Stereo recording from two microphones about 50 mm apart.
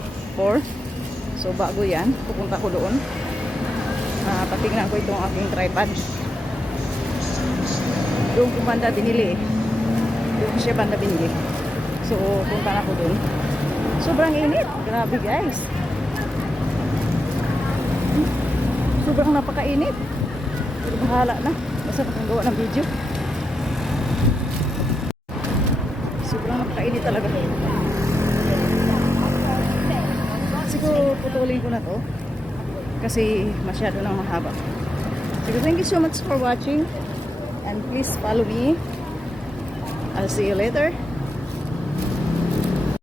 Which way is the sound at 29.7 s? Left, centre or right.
Right.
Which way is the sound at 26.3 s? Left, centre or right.
Centre.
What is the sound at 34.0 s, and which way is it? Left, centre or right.
Speech, centre.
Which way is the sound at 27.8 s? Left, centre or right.
Right.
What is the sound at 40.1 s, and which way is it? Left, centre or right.
Speech, centre.